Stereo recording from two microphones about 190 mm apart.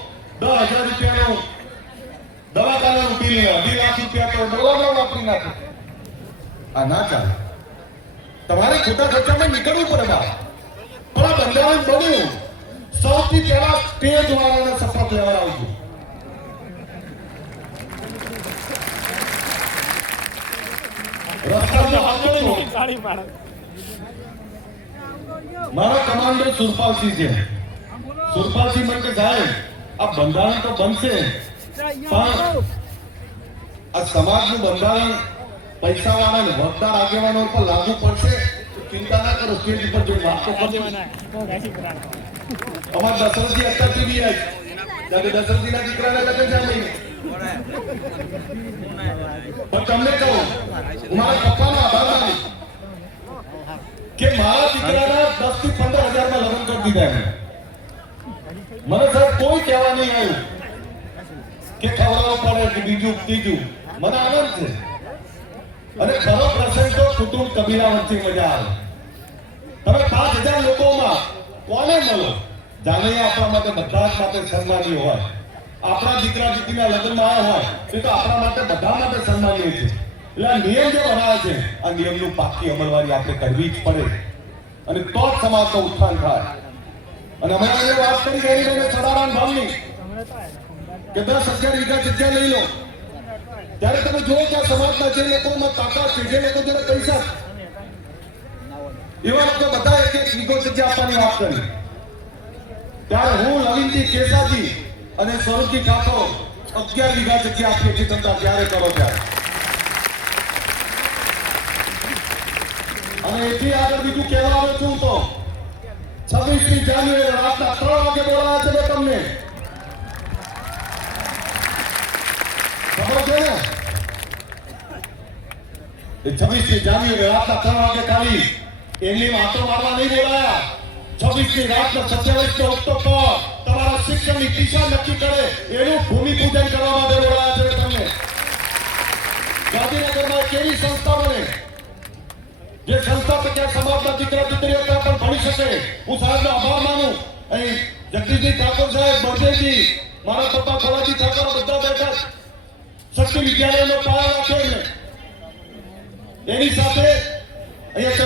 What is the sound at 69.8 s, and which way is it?
A man's voice, 40° right (ahead or behind).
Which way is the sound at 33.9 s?
40° right (ahead or behind).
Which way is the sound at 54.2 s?
40° right (ahead or behind).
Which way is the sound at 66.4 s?
30° right (ahead or behind).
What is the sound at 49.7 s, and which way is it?
A man's voice, 55° right (ahead or behind).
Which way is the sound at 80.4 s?
45° right (ahead or behind).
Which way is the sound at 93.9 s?
45° right (ahead or behind).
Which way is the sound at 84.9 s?
30° right (ahead or behind).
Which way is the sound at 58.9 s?
30° right (ahead or behind).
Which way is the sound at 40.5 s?
30° left (ahead or behind).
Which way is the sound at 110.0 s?
45° left (ahead or behind).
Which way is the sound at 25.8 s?
35° right (ahead or behind).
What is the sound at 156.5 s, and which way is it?
A man's voice, 35° right (ahead or behind).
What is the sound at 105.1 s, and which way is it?
A man's voice, 55° right (ahead or behind).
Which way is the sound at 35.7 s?
50° right (ahead or behind).